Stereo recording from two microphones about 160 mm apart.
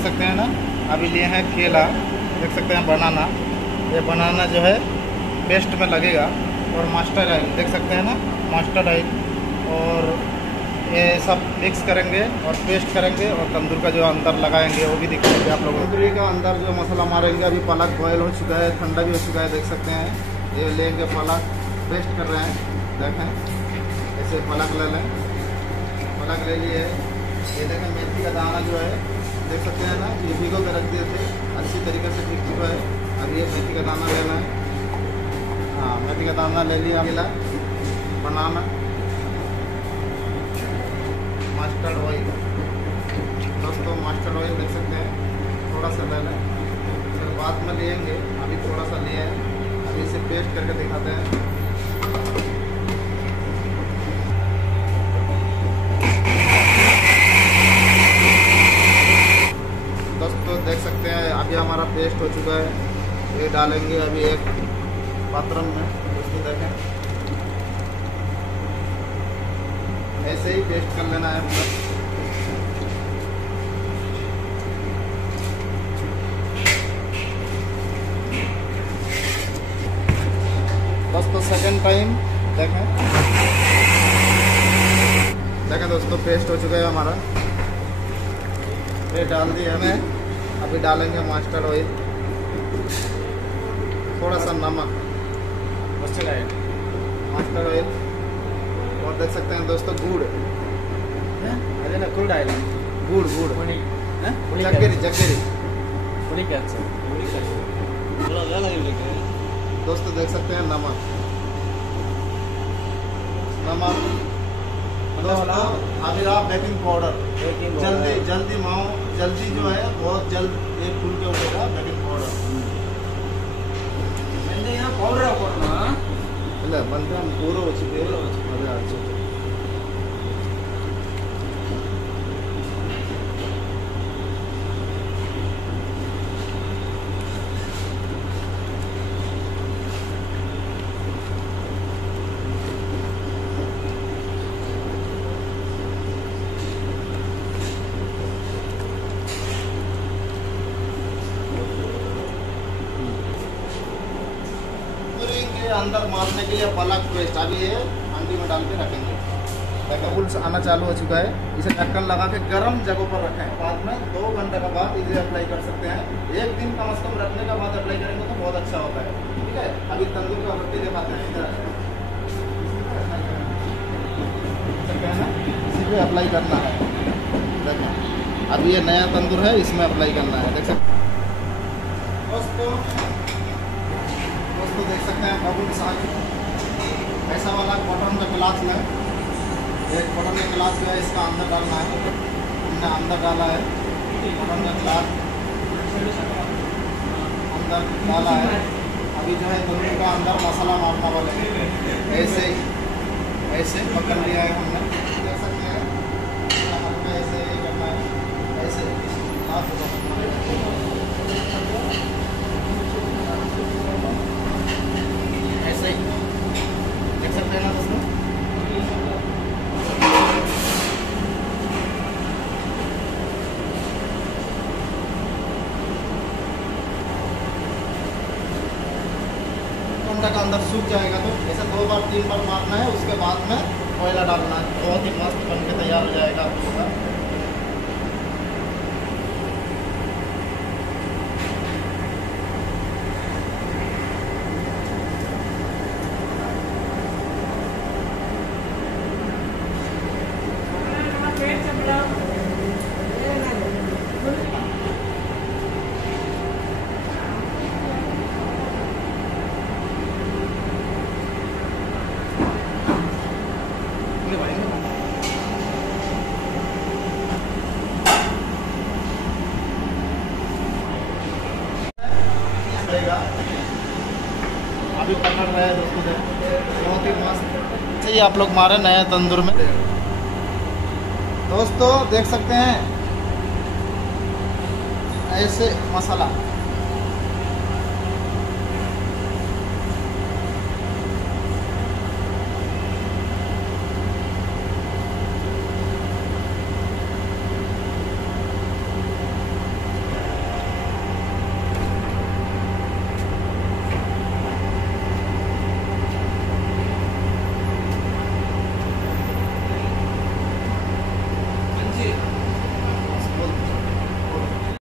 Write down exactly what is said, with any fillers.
सकते हैं ना, अभी लिए हैं केला, देख सकते हैं बनाना। ये बनाना जो है पेस्ट में लगेगा। और मस्टर्ड ऑयल देख सकते हैं ना, मस्टर्ड ऑयल, और ये सब मिक्स करेंगे और पेस्ट करेंगे और तंदूर का जो अंदर लगाएंगे वो भी दिखाएंगे आप लोगों को। तंदूरी का अंदर जो मसाला मारेंगे, अभी पालक बॉयल हो चुका है, ठंडा भी हो चुका है, देख सकते हैं। ये लेंगे पालक, पेस्ट कर रहे हैं, देखें ऐसे पालक ले लें, पालक ले लिए। ये देखें मेथी का दाना जो है देख सकते हैं ना, ये भिगो के रख दिए थे, अच्छी तरीके से भीग चुका है। अब ये मेथी का दाना लेना है, हाँ मेथी का दाना ले लिया। मिला बनाना, मस्टर्ड ऑयल, दोस्तों मस्टर्ड ऑयल देख सकते हैं, थोड़ा सा ले लें, फिर बाद में लेंगे, अभी थोड़ा सा लिए हैं। अभी इसे पेस्ट करके दिखाते हैं। दोस्तों देख सकते हैं अभी हमारा पेस्ट हो चुका है। ये डालेंगे अभी एक पात्र में, उसको देखें ऐसे ही पेस्ट कर लेना है पूरा। दोस्तों सेकंड टाइम देखें, देखें दोस्तों पेस्ट हो चुका है हमारा। ये डाल दिया हमें। अभी डालेंगे मस्टर्ड ऑयल, थोड़ा सा नमक, मस्टर्ड ऑयल मस्टर्ड ऑयल और देख सकते हैं दोस्तों गुड़, अरे ना गुड़ डाल गुड़ गुड़ जगेरी जगेरी दोस्तों देख सकते हैं नमक नमक दोस्तों अभी आप बेकिंग पाउडर, जल्दी जल्दी माओ जल्दी जो है बहुत जल्द एक फूल के उठेगा बेकिंग पाउडर। यहाँ पाउडर ಇಲ್ಲ ಬಂದ್ರೆ ಪೂರ ವಚ್ಚಿದೆ ಅದೇ ಆಚೆ अंदर मारने के लिए पालक पेस्ट अभी ये हांडी में डाल के रखेंगे। बबुल आना चालू हो चुका है, इसे ढक्कन लगा के गर्म जगह पर रखें। बाद में दो घंटे के बाद इसे अप्लाई कर सकते हैं। एक दिन कम से कम रखने के बाद अप्लाई करेंगे तो बहुत अच्छा होता है। ठीक है। अभी तंदूर का रोटी दिखाते हैं, इधर इसी पे अप्लाई करना है। देखो अभी ये नया तंदूर है, इसमें अप्लाई करना है। देख सकते दोस्तों दोस्तों देख सकते हैं बबूल साग ऐसा वाला कॉटन का गिलास में, एक कॉटन का गिलास जो है इसका अंदर डालना है। हमने अंदर डाला है कॉटन का गिलास, अंदर डाला है। अभी जो है तंदूर का अंदर मसाला मारना वाले ऐसे ऐसे पकड़ लिया है हमने, देख सकते हैं। हल्का ऐसे करना है, ऐसे ऐसे देख सकते हैं ना दोस्तों। अंडा का अंदर सूख जाएगा तो ऐसा दो बार तीन बार मारना है, उसके बाद में कोयला डालना है। बहुत ही मस्त बन के तैयार हो जाएगा आपका। अभी पकड़ रहे हैं दोस्तों, बहुत ही मस्त ये आप लोग मारे नए तंदूर में। दोस्तों देख सकते हैं ऐसे मसाला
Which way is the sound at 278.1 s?
40° left (ahead or behind).